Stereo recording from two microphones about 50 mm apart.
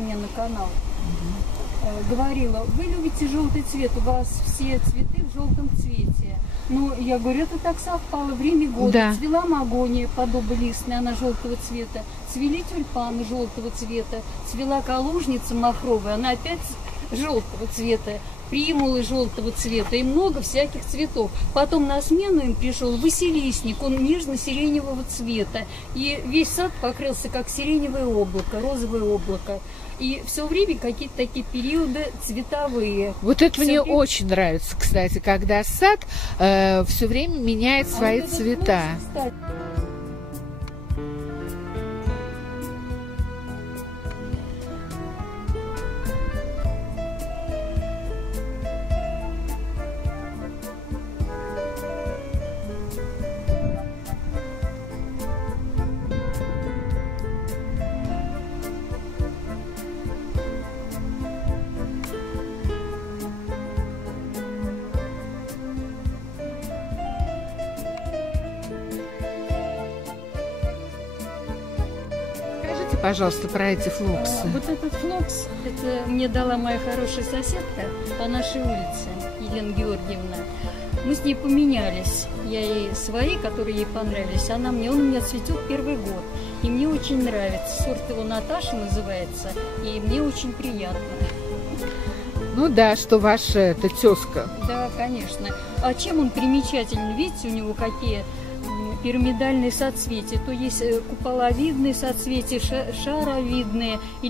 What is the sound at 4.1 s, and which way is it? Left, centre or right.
Speech, right.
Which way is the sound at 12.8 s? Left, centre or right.
Centre.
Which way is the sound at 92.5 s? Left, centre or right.
Right.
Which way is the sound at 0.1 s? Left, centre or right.
Right.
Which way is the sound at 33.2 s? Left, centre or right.
Centre.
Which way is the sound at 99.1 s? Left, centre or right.
Centre.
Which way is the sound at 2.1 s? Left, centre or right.
Right.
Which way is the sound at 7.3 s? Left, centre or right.
Right.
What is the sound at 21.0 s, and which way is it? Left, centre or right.
Speech, centre.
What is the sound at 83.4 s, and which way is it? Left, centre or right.
Speech, centre.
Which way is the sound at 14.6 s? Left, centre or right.
Right.